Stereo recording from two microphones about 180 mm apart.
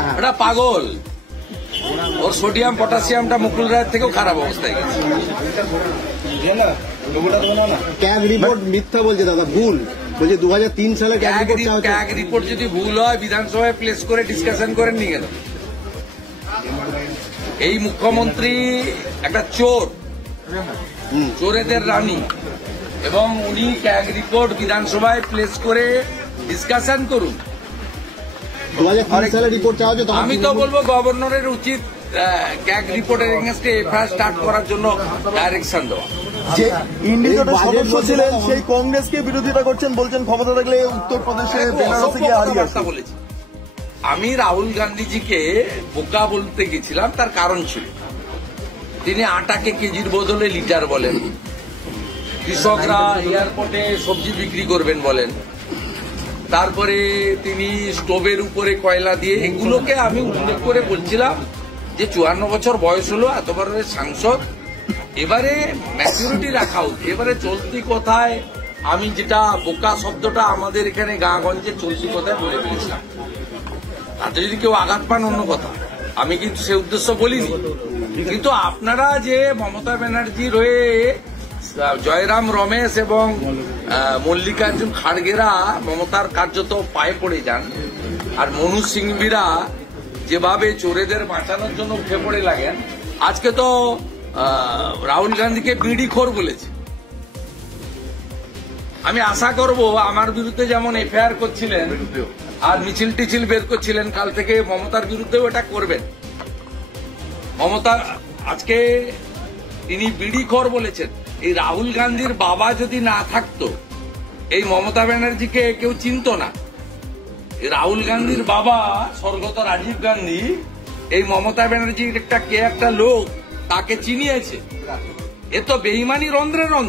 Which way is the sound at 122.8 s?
10° left (ahead or behind).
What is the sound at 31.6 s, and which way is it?
Speech, 5° left (ahead or behind).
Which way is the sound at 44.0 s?
Centre (ahead or behind).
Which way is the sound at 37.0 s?
15° right (ahead or behind).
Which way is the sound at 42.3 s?
15° right (ahead or behind).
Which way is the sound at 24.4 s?
Centre (ahead or behind).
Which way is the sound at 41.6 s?
Centre (ahead or behind).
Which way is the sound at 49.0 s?
Centre (ahead or behind).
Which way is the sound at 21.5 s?
5° left (ahead or behind).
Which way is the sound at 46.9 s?
5° left (ahead or behind).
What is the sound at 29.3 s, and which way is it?
Speech, 25° left (ahead or behind).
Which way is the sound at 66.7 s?
Centre (ahead or behind).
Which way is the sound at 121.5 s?
10° left (ahead or behind).